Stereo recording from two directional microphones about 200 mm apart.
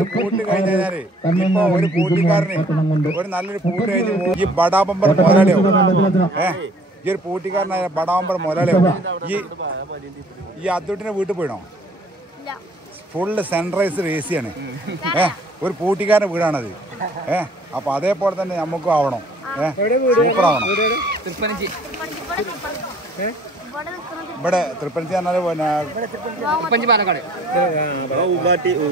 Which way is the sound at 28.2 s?
55° right (ahead or behind).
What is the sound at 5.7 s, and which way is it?
A man's voice, 60° right (ahead or behind).